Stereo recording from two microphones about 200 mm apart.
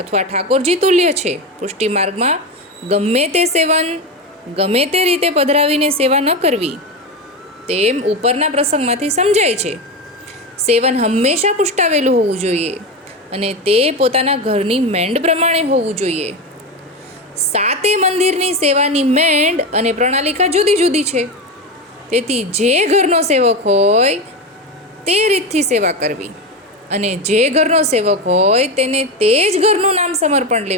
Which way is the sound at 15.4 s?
30° right (ahead or behind).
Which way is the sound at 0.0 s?
30° right (ahead or behind).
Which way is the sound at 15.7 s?
30° right (ahead or behind).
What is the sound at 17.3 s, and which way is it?
A woman's voice, 30° right (ahead or behind).